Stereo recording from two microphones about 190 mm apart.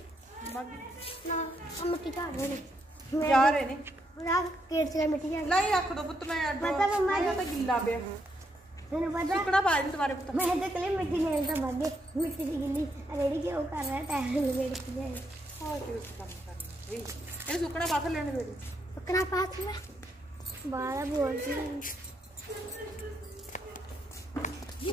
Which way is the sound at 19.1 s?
15° left (ahead or behind).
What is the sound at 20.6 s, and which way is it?
Speech, 15° right (ahead or behind).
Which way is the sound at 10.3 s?
5° right (ahead or behind).